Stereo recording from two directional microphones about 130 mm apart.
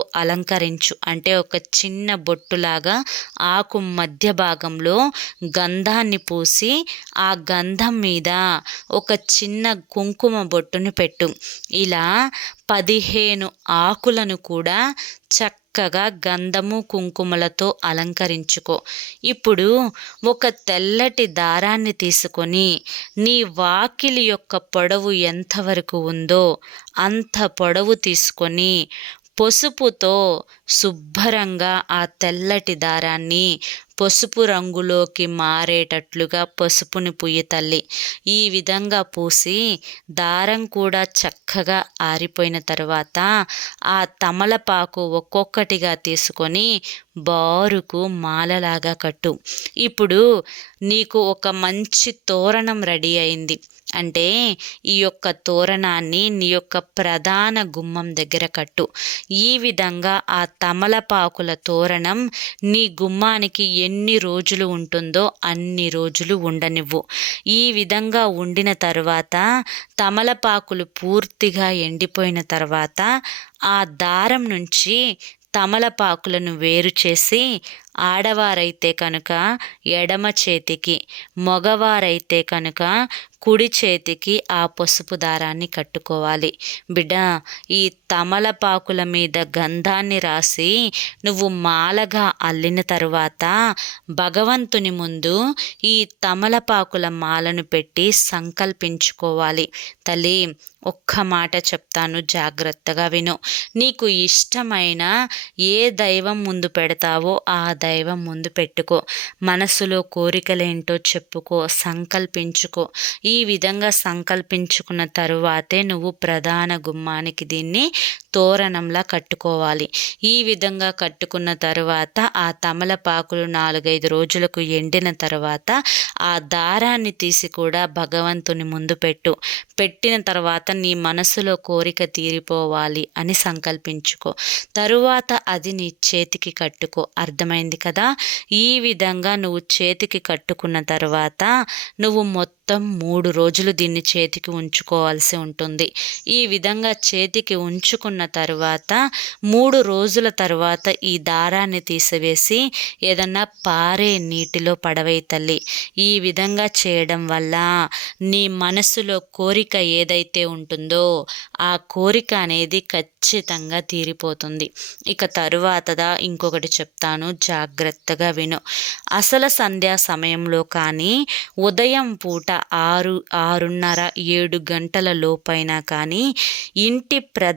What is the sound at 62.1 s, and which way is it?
Speech, 20° right (ahead or behind).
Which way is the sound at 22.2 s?
30° right (ahead or behind).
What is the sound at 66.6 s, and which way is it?
Speech, 35° right (ahead or behind).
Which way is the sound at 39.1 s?
40° right (ahead or behind).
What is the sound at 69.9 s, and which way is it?
Speech, 30° right (ahead or behind).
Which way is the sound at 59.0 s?
25° right (ahead or behind).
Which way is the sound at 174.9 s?
40° right (ahead or behind).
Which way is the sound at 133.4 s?
25° right (ahead or behind).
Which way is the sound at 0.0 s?
35° right (ahead or behind).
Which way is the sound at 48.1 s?
25° right (ahead or behind).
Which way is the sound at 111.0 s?
15° right (ahead or behind).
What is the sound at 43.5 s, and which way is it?
Speech, 25° right (ahead or behind).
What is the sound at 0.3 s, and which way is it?
Speech, 25° right (ahead or behind).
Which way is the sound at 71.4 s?
30° right (ahead or behind).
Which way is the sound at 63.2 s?
35° right (ahead or behind).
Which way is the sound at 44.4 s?
35° right (ahead or behind).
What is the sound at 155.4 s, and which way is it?
Speech, 25° right (ahead or behind).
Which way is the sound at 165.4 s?
35° right (ahead or behind).